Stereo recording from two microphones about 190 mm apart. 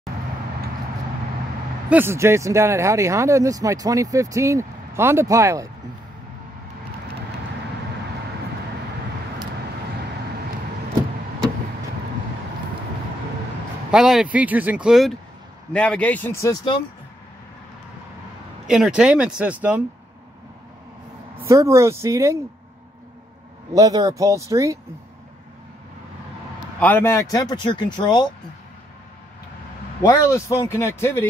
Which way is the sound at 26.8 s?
10° left (ahead or behind).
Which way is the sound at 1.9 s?
10° right (ahead or behind).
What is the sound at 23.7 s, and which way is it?
Speech, 20° right (ahead or behind).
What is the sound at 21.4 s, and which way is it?
Speech, 15° right (ahead or behind).